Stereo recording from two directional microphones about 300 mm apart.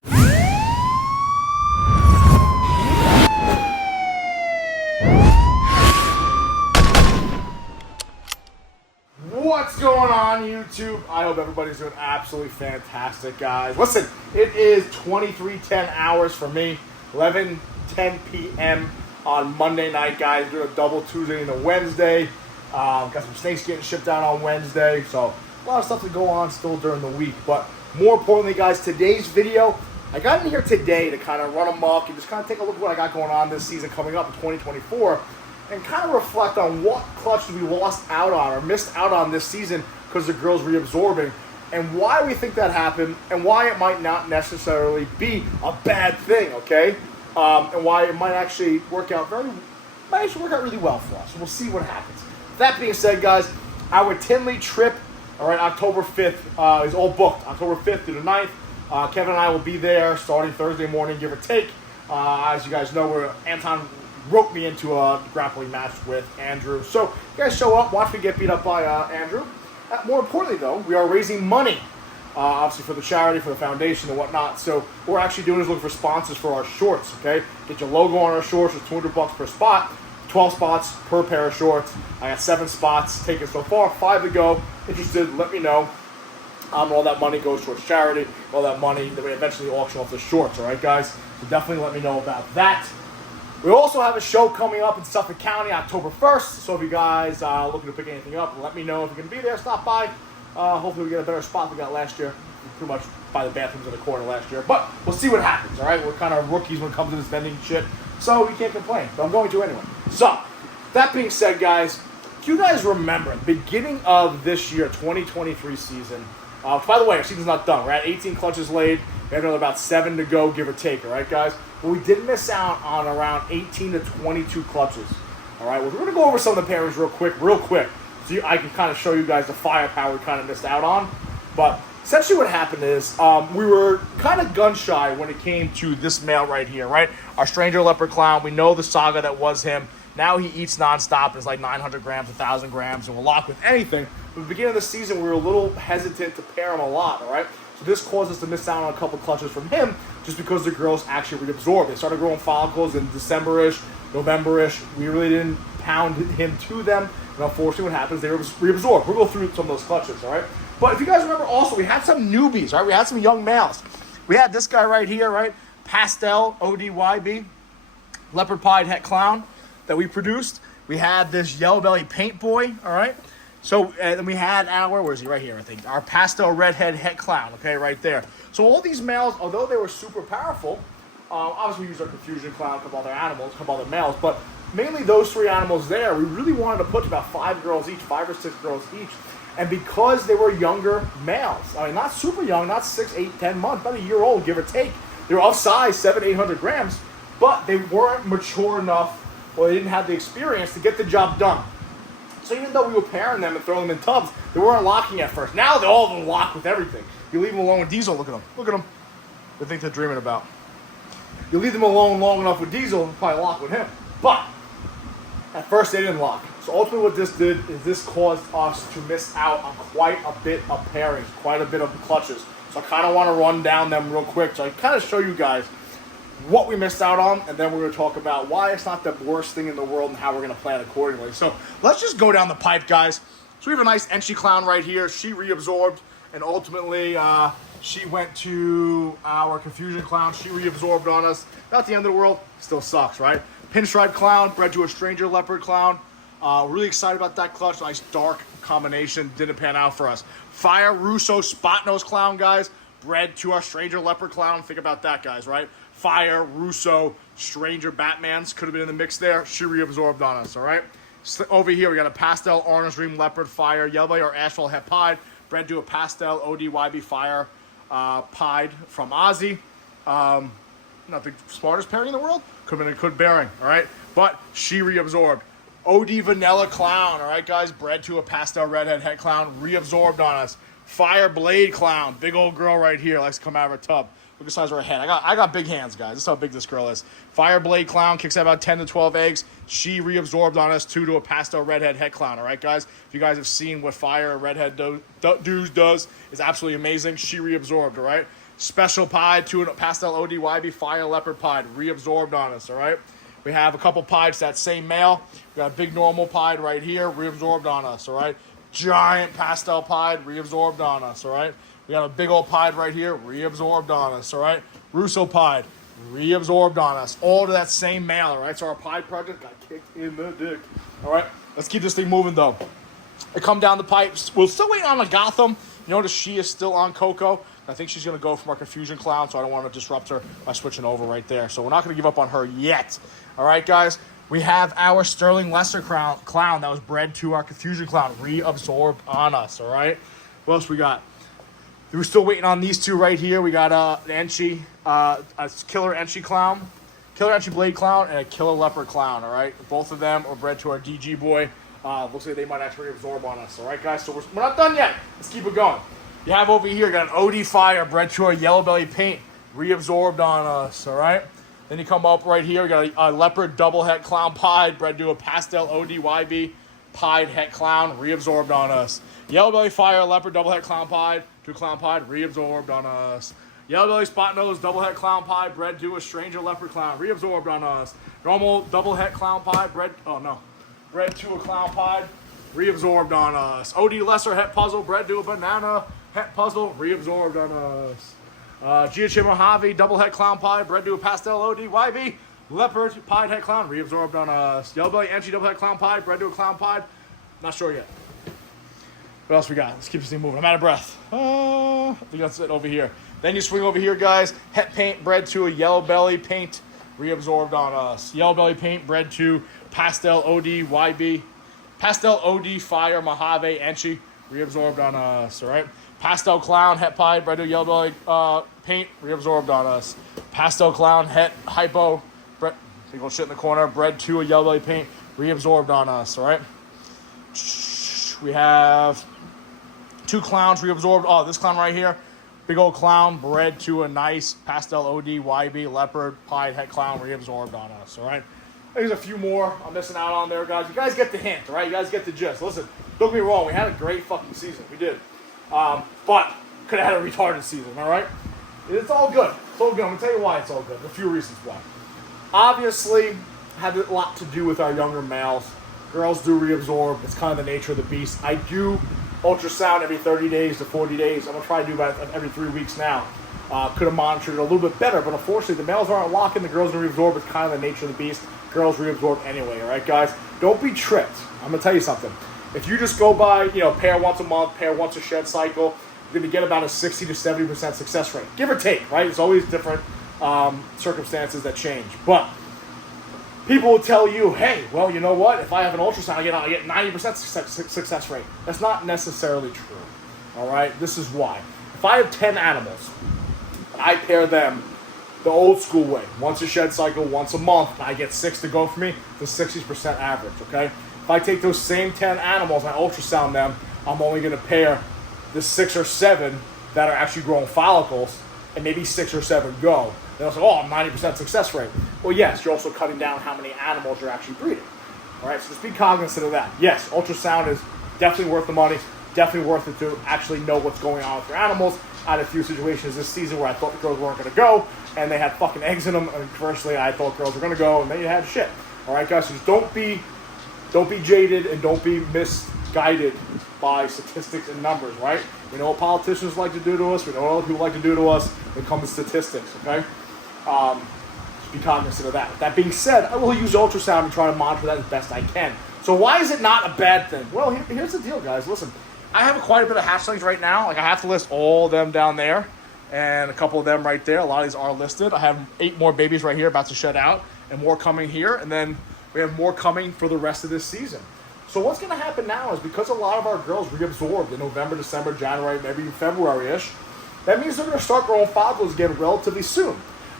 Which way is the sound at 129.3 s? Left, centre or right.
Centre.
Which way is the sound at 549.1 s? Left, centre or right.
Left.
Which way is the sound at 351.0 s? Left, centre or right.
Left.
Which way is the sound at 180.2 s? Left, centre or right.
Centre.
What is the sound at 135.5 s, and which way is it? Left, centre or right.
Speech, left.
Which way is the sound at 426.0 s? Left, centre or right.
Left.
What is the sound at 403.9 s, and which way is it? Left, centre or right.
A man's voice, centre.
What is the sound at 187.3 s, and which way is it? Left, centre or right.
A man's voice, centre.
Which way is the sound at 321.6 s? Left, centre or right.
Left.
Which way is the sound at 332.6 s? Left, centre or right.
Centre.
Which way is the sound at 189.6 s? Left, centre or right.
Centre.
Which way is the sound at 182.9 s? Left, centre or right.
Centre.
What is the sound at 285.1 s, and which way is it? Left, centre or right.
A man's voice, centre.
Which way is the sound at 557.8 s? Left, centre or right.
Left.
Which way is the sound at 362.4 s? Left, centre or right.
Left.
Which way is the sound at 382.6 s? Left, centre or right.
Left.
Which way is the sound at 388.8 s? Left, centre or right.
Left.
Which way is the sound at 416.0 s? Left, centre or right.
Left.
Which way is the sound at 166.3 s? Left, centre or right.
Centre.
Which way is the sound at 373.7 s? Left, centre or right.
Left.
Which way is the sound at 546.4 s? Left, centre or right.
Centre.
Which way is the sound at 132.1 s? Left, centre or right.
Centre.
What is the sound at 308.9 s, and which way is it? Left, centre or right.
A man's voice, centre.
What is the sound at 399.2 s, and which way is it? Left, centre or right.
A man's voice, left.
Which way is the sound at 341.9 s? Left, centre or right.
Centre.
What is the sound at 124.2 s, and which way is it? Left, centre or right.
Speech, centre.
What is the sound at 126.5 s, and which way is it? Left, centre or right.
Speech, centre.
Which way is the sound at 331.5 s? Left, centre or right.
Centre.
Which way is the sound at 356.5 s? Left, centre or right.
Centre.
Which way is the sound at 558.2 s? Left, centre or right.
Centre.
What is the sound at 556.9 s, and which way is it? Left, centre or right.
A man's voice, left.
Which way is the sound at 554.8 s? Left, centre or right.
Left.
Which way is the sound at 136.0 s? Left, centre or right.
Centre.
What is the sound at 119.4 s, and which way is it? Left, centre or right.
Speech, centre.